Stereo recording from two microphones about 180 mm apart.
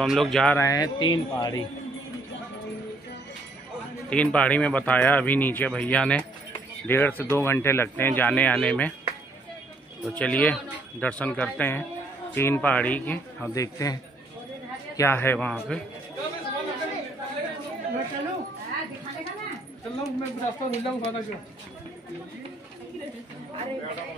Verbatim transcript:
हम लोग जा रहे हैं तीन पहाड़ी। तीन पहाड़ी में बताया अभी नीचे भैया ने डेढ़ से दो घंटे लगते हैं जाने आने में। तो चलिए दर्शन करते हैं तीन पहाड़ी के और देखते हैं क्या है वहाँ पे।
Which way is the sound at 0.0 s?
Centre (ahead or behind).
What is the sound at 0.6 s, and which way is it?
Speech, 20° left (ahead or behind).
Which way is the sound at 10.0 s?
5° left (ahead or behind).